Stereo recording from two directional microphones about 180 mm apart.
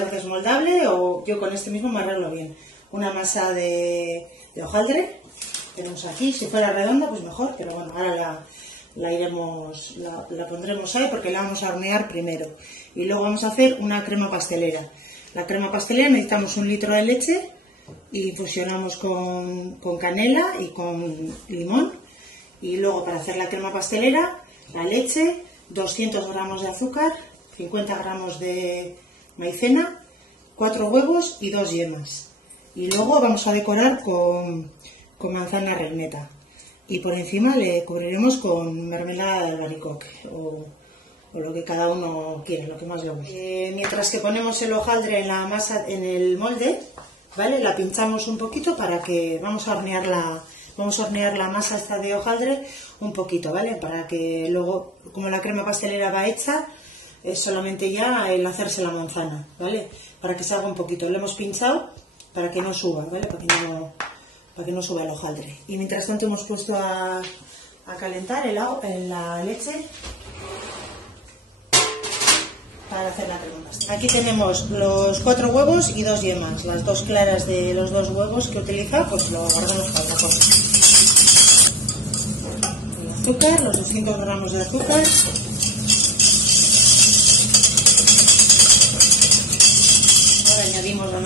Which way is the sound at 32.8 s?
60° left (ahead or behind).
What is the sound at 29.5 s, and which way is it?
Speech, 55° left (ahead or behind).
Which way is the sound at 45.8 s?
45° left (ahead or behind).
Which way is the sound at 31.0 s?
55° left (ahead or behind).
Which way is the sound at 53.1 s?
40° left (ahead or behind).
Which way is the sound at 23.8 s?
55° left (ahead or behind).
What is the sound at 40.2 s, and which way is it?
Speech, 40° left (ahead or behind).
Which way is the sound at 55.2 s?
45° left (ahead or behind).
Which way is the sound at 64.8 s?
40° left (ahead or behind).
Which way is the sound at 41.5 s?
55° left (ahead or behind).